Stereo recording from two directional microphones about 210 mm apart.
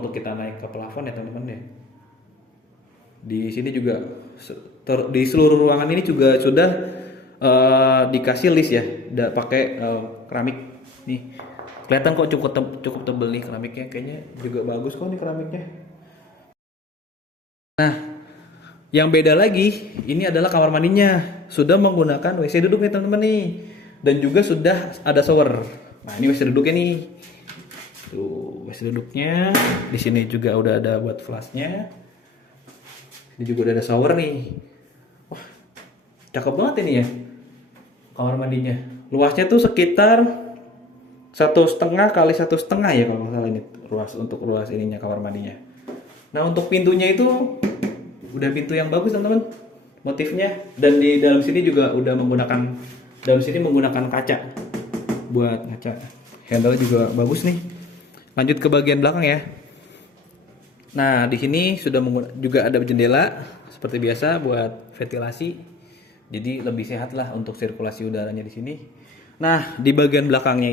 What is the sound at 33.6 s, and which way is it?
Speech, 50° left (ahead or behind).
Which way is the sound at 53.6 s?
45° left (ahead or behind).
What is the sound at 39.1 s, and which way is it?
Speech, 50° left (ahead or behind).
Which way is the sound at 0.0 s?
45° left (ahead or behind).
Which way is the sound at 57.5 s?
45° left (ahead or behind).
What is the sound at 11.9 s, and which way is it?
A man's voice, 55° left (ahead or behind).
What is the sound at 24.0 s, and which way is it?
Speech, 55° left (ahead or behind).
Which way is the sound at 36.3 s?
50° left (ahead or behind).